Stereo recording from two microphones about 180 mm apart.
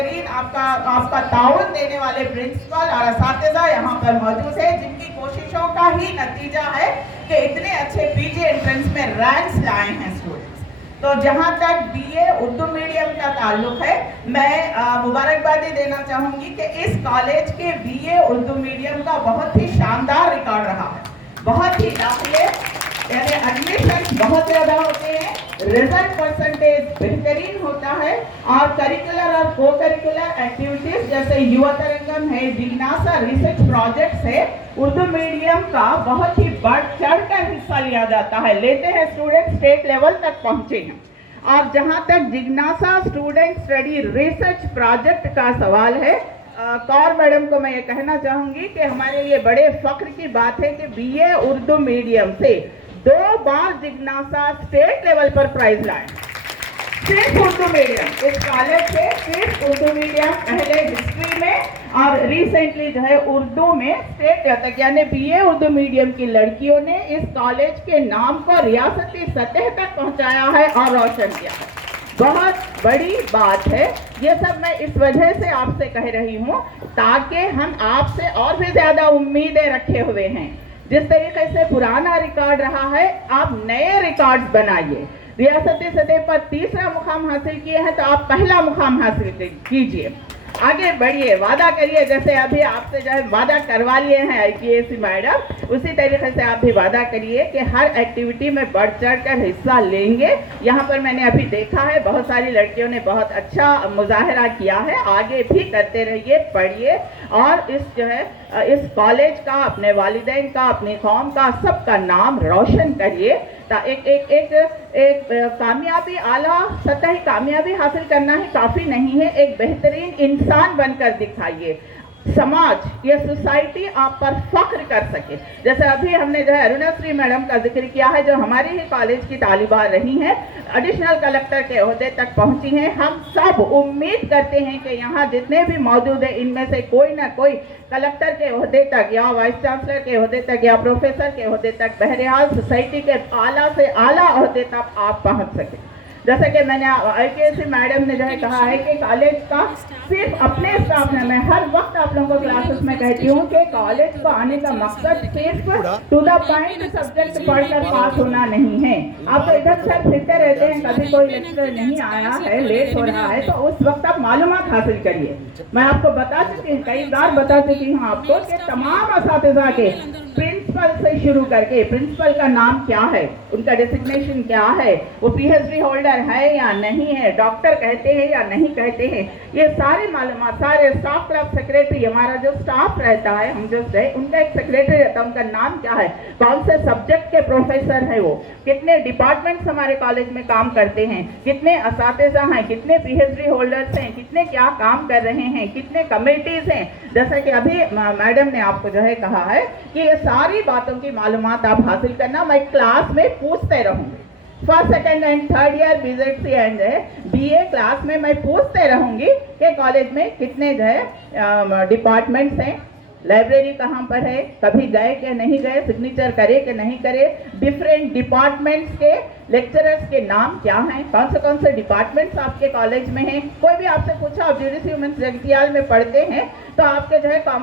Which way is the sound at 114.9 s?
60° right (ahead or behind).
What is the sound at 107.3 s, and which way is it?
Speech, 60° right (ahead or behind).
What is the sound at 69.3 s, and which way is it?
A woman's voice, 60° right (ahead or behind).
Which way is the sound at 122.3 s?
60° right (ahead or behind).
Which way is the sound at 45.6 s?
55° right (ahead or behind).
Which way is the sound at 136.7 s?
65° right (ahead or behind).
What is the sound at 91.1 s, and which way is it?
A woman's voice, 60° right (ahead or behind).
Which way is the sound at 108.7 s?
65° right (ahead or behind).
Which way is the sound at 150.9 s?
55° right (ahead or behind).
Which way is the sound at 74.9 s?
60° right (ahead or behind).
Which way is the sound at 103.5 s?
60° right (ahead or behind).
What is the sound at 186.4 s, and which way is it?
A woman's voice, 60° right (ahead or behind).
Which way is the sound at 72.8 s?
50° right (ahead or behind).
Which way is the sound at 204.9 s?
65° right (ahead or behind).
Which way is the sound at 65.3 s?
55° right (ahead or behind).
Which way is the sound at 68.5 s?
60° right (ahead or behind).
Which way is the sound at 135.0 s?
65° right (ahead or behind).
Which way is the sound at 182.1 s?
55° right (ahead or behind).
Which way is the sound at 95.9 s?
60° right (ahead or behind).